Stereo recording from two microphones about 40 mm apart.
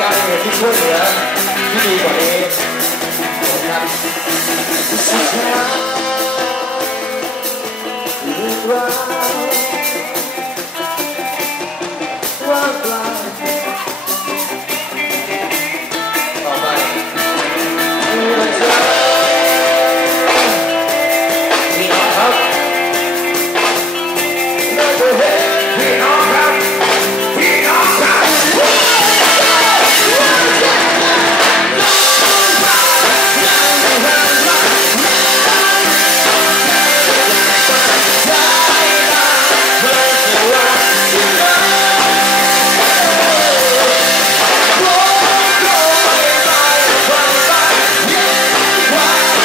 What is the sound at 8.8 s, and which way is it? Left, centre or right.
Music, centre.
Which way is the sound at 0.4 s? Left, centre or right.
Centre.